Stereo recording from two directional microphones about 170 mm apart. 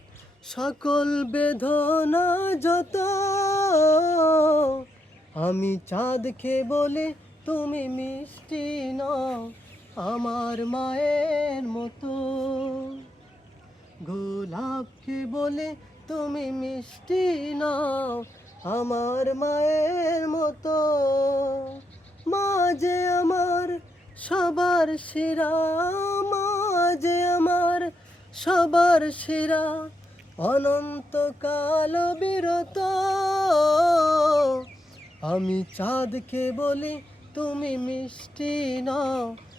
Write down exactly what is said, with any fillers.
সকল বেদনা যত আমি চাঁদকে বলে তুমি মিষ্টি নও আমার মায়ের মতো। গোলাপকে বলে তুমি মিষ্টি নও আমার মায়ের মতো। মা যে আমার সবার সেরা, মা যে আমার সবার সেরা, অনন্তকাল বিরত। আমি চাঁদকে বলি তুমি মিষ্টি নও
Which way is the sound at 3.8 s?
40° left (ahead or behind).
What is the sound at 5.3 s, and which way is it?
Female singing, 10° left (ahead or behind).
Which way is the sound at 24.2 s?
5° left (ahead or behind).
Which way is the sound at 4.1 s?
15° left (ahead or behind).